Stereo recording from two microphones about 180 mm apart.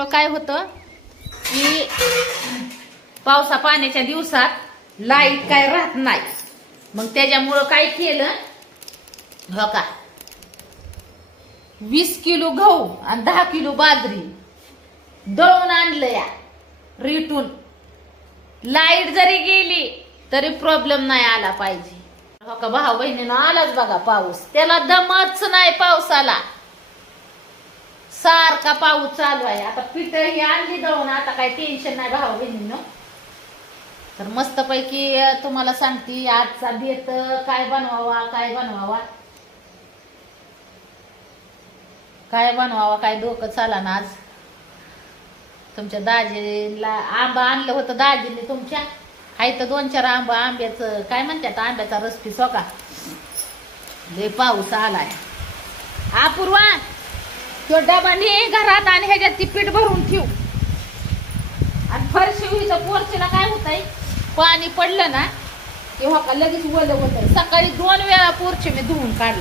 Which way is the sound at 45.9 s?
5° right (ahead or behind).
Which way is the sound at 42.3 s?
15° right (ahead or behind).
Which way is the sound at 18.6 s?
10° right (ahead or behind).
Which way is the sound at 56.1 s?
15° right (ahead or behind).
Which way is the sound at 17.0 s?
10° right (ahead or behind).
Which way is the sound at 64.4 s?
5° right (ahead or behind).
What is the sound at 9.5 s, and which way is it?
A woman's voice, centre (ahead or behind).